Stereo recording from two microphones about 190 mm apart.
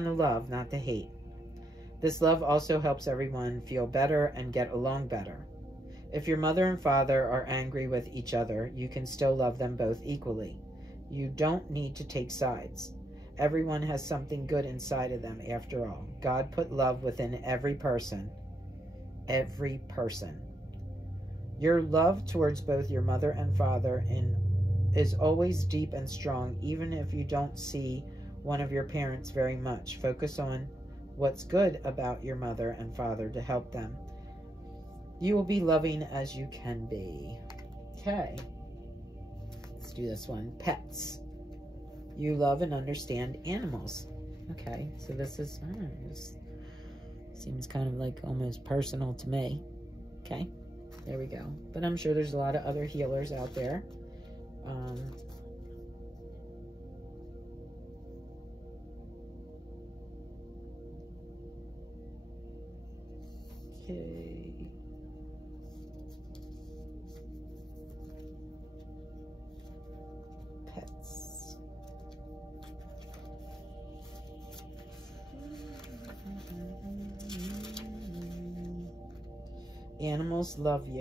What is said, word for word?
the love, not the hate. This love also helps everyone feel better and get along better. If your mother and father are angry with each other, you can still love them both equally. You don't need to take sides. Everyone has something good inside of them after all. God put love within every person. Every person. Your love towards both your mother and father in, is always deep and strong, even if you don't see one of your parents very much. Focus on what's good about your mother and father to help them. You will be loving as you can be. Okay. Let's do this one. Pets. You love and understand animals. Okay. So this is, I don't know, this seems kind of like almost personal to me. Okay. There we go. But I'm sure there's a lot of other healers out there. Um, okay. Pets. Animals love you.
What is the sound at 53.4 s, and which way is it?
Speech, 5° left (ahead or behind).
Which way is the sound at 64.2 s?
15° right (ahead or behind).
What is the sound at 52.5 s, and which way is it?
Speech, 15° right (ahead or behind).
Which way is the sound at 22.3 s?
10° left (ahead or behind).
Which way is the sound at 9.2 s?
15° right (ahead or behind).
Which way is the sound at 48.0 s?
25° right (ahead or behind).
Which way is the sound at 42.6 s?
15° right (ahead or behind).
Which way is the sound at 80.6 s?
15° right (ahead or behind).